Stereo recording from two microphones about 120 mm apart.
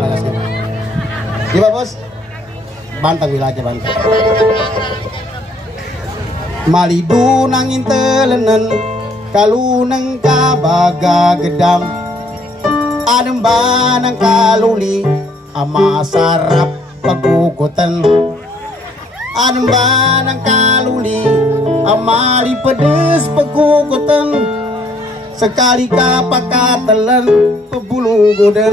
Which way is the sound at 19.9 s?
75° right (ahead or behind).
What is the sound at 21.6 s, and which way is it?
Music, 60° right (ahead or behind).